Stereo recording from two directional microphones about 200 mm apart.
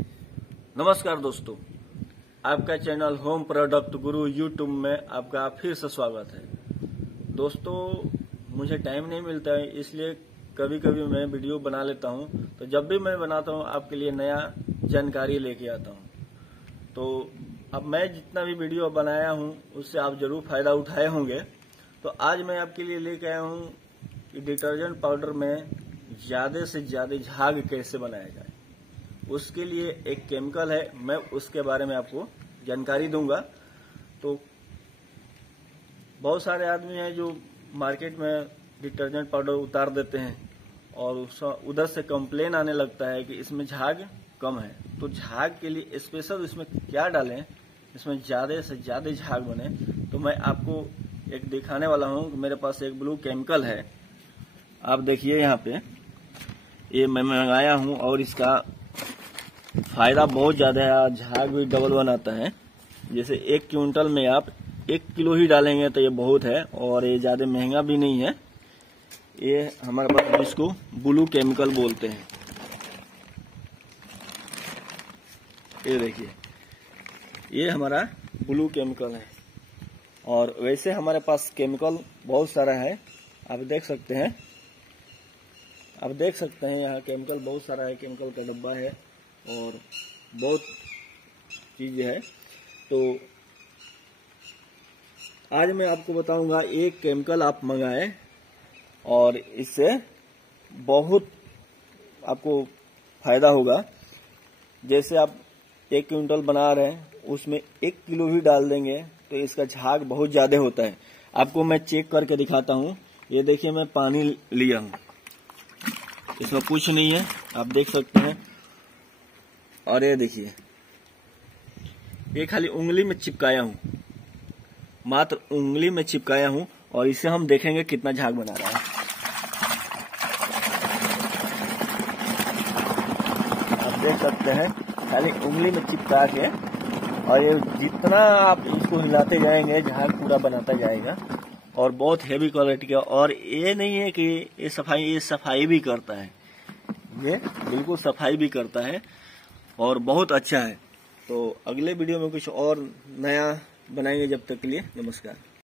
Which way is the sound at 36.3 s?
20° right (ahead or behind).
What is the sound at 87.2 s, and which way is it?
Speech, 40° left (ahead or behind).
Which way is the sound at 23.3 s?
Centre (ahead or behind).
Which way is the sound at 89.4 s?
45° left (ahead or behind).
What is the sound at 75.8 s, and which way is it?
Speech, centre (ahead or behind).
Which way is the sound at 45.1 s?
Centre (ahead or behind).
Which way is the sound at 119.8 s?
50° right (ahead or behind).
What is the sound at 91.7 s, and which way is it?
A man's voice, 35° left (ahead or behind).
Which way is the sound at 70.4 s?
Centre (ahead or behind).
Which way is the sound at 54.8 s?
25° right (ahead or behind).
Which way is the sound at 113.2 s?
20° left (ahead or behind).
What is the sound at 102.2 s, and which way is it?
A man's voice, 15° left (ahead or behind).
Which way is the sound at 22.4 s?
20° right (ahead or behind).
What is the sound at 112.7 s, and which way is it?
Speech, 35° left (ahead or behind).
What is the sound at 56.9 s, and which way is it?
Speech, centre (ahead or behind).